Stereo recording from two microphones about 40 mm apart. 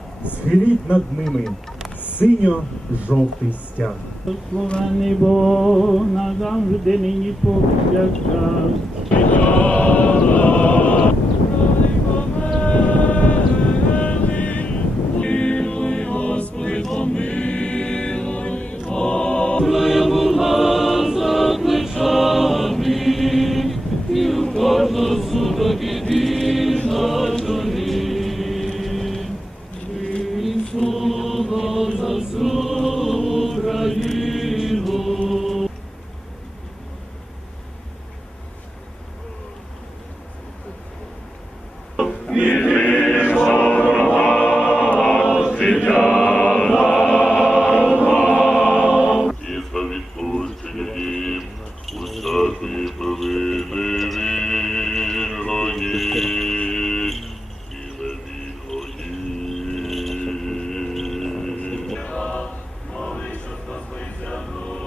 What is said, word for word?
схиліть над ними синьо-жовтий стяг. Благословений Бог, назавжди нині повсякчас.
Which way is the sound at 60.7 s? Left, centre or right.
Centre.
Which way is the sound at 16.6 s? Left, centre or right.
Left.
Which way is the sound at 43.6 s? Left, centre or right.
Left.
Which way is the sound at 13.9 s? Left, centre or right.
Left.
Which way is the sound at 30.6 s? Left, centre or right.
Centre.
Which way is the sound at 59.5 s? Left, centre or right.
Centre.